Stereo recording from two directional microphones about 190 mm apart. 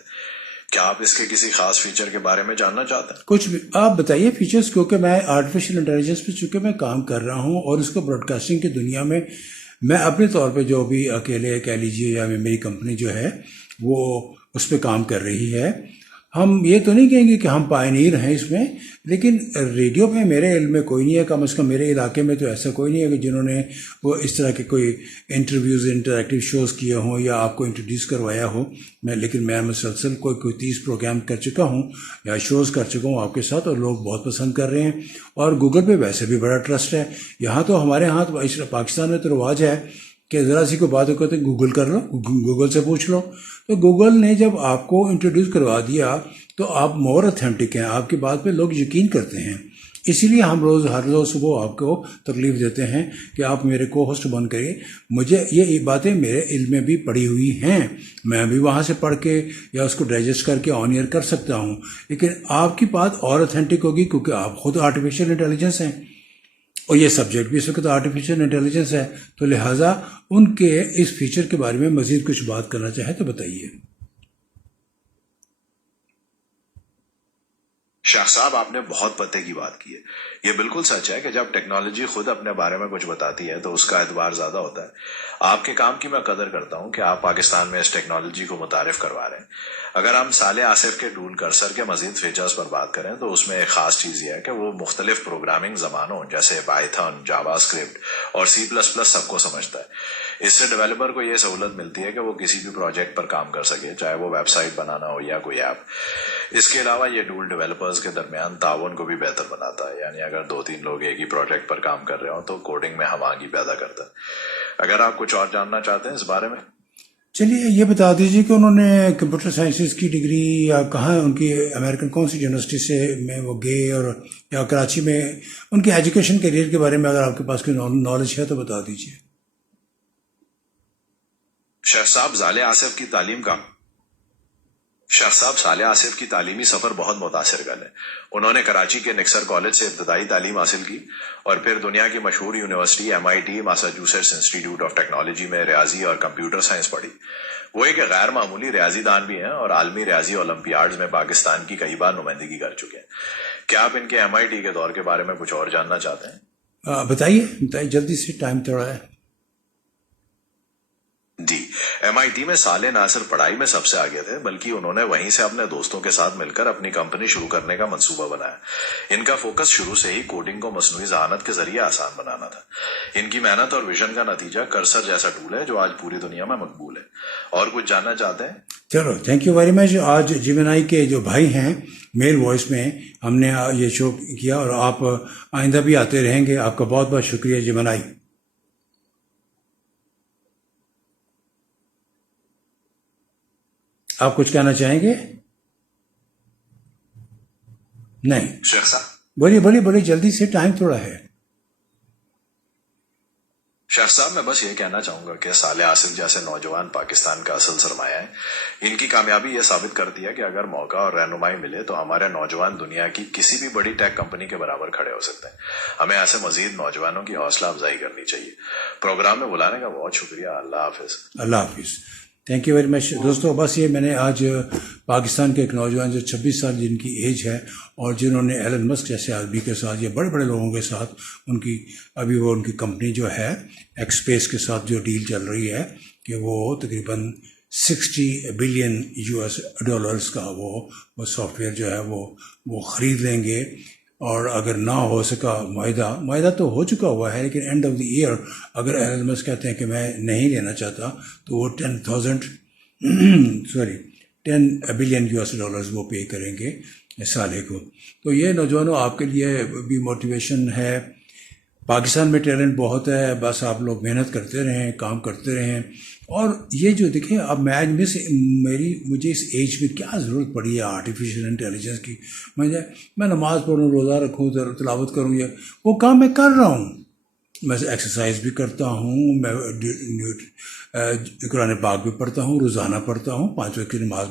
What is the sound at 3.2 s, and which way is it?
Speech, centre (ahead or behind).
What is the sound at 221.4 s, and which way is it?
Speech, 5° left (ahead or behind).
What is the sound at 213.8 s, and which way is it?
A man's voice, 25° left (ahead or behind).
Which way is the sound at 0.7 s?
30° left (ahead or behind).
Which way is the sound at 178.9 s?
5° left (ahead or behind).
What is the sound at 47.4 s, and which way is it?
A man's voice, centre (ahead or behind).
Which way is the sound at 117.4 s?
Centre (ahead or behind).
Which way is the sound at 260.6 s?
Centre (ahead or behind).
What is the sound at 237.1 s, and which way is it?
Speech, centre (ahead or behind).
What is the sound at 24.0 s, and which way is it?
Speech, 5° left (ahead or behind).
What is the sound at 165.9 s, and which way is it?
Speech, 30° left (ahead or behind).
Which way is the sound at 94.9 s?
30° left (ahead or behind).